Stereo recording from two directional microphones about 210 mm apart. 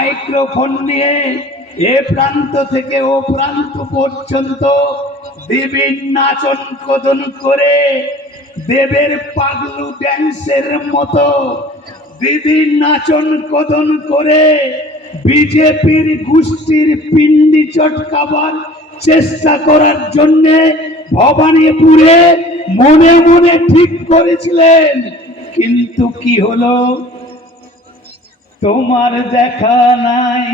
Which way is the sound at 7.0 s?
30° left (ahead or behind).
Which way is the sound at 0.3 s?
30° left (ahead or behind).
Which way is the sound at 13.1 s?
30° left (ahead or behind).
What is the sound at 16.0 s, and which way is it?
A man's voice, 30° left (ahead or behind).